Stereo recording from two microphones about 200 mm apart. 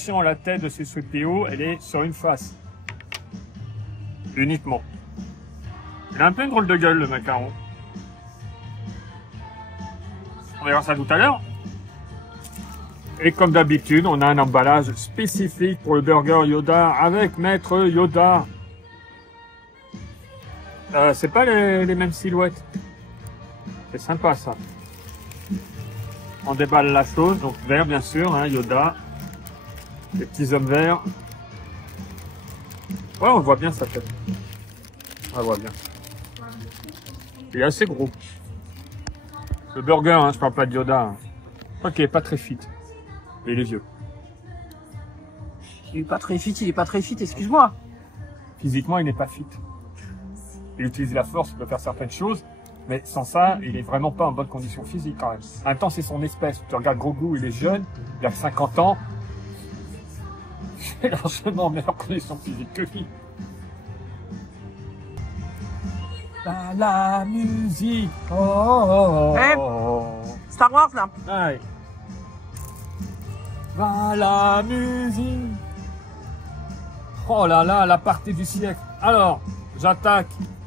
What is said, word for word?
La tête de C trois P O, elle est sur une face. Uniquement. Il a un peu une drôle de gueule, le macaron. On verra ça tout à l'heure. Et comme d'habitude, on a un emballage spécifique pour le burger Yoda avec Maître Yoda. Euh, c'est pas les, les mêmes silhouettes. C'est sympa ça. On déballe la chose, donc vert bien sûr, hein, Yoda. Les petits hommes verts. Ouais, on voit bien sa tête. On voit bien. Il est assez gros. Le burger, hein, je parle pas de Yoda. Hein. Je crois qu'il est pas très fit. Et il est vieux. Il est pas très fit, il est pas très fit, excuse-moi. Physiquement, il n'est pas fit. Il utilise la force, il peut faire certaines choses. Mais sans ça, il est vraiment pas en bonne condition physique quand même. En même temps, c'est son espèce. Tu regardes Grogu, il est jeune, il a cinquante ans. Il est largement en meilleure condition physique que lui. La, la musique. Oh, oh, oh, hey, oh. Star Wars là. Ouais. Va la musique. Oh là là, la partie du siècle. Alors, j'attaque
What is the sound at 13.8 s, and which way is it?
A man's voice, 5° left (ahead or behind).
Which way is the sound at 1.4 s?
50° left (ahead or behind).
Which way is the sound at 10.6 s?
5° left (ahead or behind).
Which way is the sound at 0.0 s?
50° left (ahead or behind).